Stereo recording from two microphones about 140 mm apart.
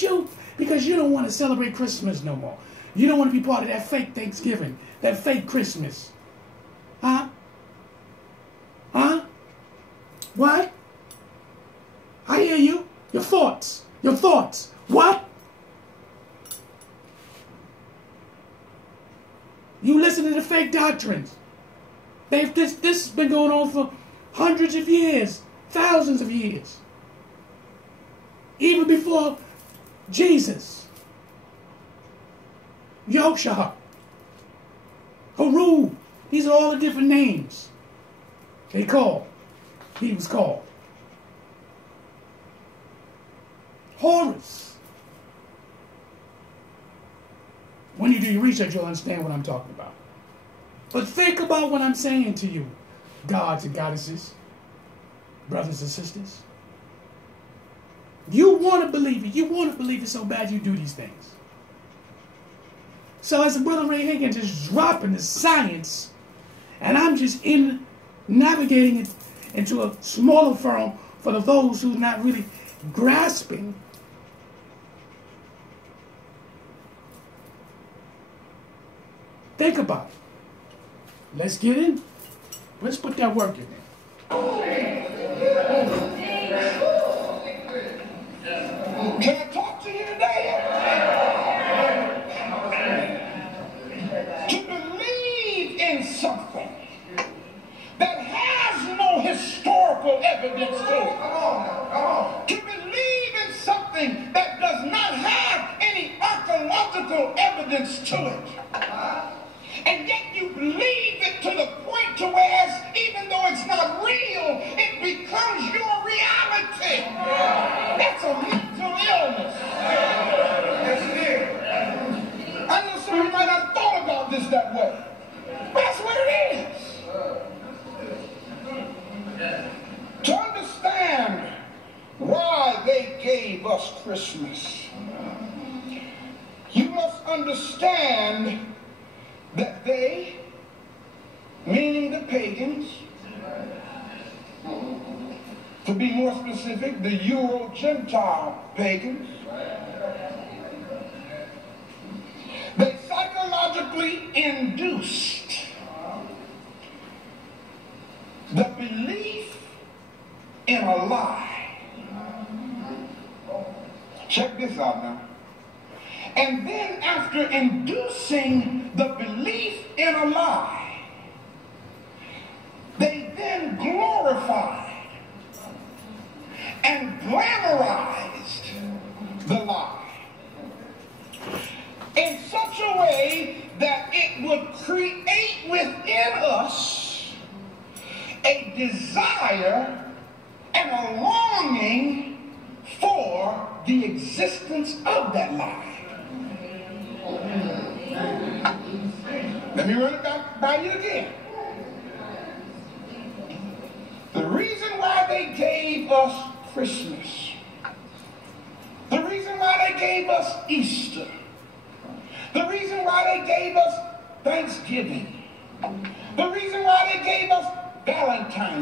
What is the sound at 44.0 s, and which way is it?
Speech, 25° right (ahead or behind).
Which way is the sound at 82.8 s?
40° right (ahead or behind).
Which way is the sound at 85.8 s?
5° right (ahead or behind).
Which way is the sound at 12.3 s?
25° right (ahead or behind).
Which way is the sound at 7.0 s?
25° right (ahead or behind).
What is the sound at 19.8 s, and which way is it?
Speech, 25° right (ahead or behind).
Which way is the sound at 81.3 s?
30° right (ahead or behind).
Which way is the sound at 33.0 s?
25° right (ahead or behind).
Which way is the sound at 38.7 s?
25° right (ahead or behind).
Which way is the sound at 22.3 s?
25° right (ahead or behind).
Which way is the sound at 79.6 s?
25° right (ahead or behind).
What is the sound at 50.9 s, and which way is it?
Speech, 20° right (ahead or behind).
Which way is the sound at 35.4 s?
25° right (ahead or behind).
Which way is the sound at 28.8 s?
25° right (ahead or behind).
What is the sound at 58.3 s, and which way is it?
Speech, 25° right (ahead or behind).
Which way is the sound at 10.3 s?
20° right (ahead or behind).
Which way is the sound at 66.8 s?
20° right (ahead or behind).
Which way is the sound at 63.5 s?
25° right (ahead or behind).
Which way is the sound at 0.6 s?
25° right (ahead or behind).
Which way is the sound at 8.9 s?
25° right (ahead or behind).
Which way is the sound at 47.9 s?
25° right (ahead or behind).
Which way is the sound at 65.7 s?
25° right (ahead or behind).